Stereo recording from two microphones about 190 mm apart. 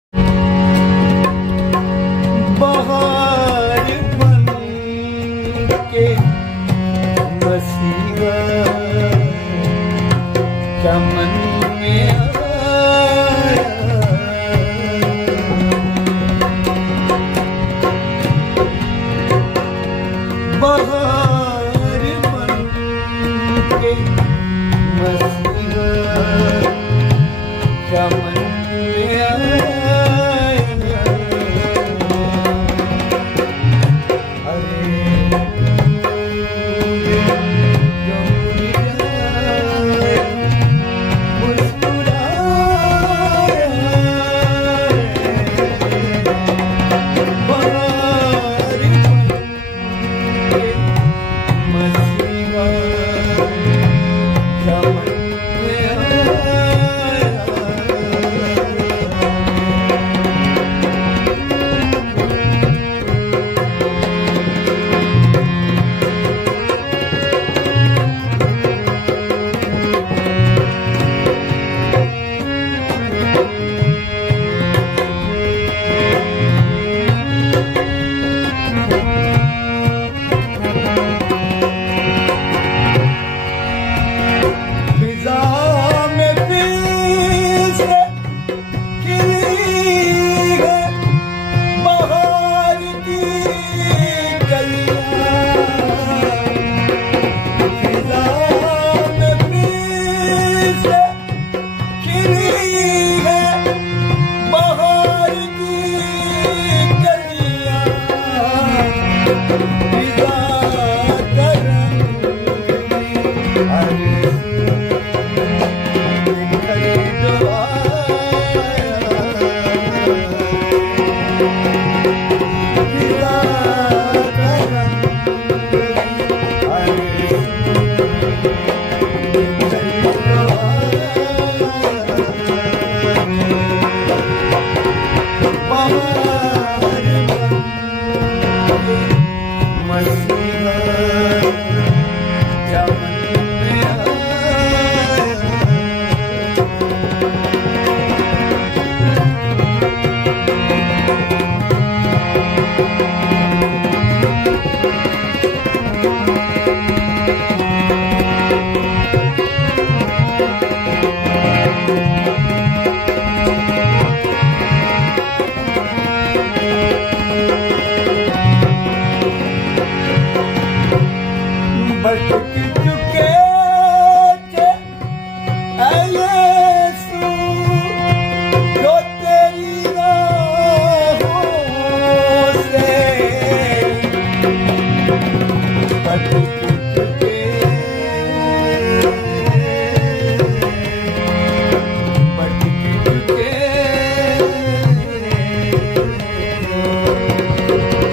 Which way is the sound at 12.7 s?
30° left (ahead or behind).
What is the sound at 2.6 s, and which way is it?
Music, 20° left (ahead or behind).